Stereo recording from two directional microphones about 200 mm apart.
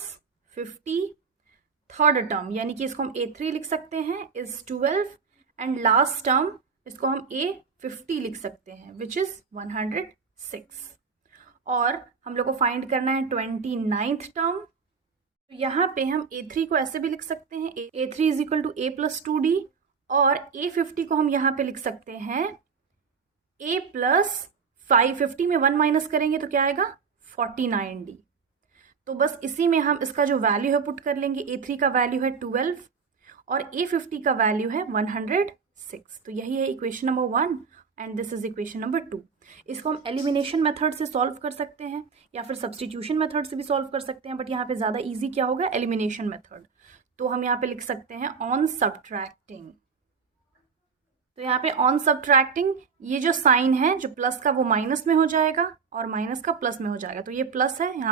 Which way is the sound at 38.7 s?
45° right (ahead or behind).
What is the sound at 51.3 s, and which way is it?
Speech, 30° right (ahead or behind).